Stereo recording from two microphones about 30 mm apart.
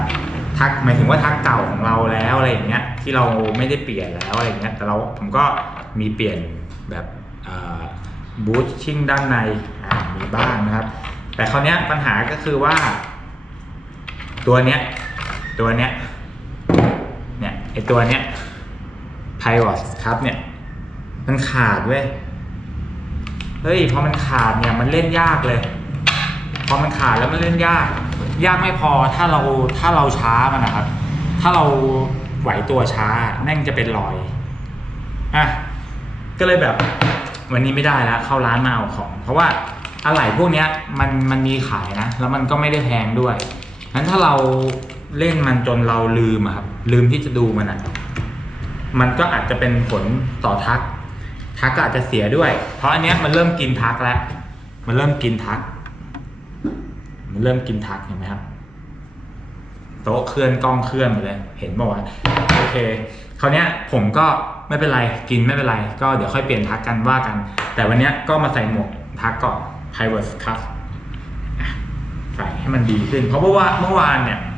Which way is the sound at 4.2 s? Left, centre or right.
Left.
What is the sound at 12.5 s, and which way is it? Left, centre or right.
A man's voice, left.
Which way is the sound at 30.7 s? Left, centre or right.
Left.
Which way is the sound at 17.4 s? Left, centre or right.
Centre.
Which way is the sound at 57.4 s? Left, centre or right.
Centre.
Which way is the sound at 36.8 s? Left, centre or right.
Left.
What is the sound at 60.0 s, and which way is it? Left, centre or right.
A man's voice, centre.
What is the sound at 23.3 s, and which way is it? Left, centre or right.
A man's voice, left.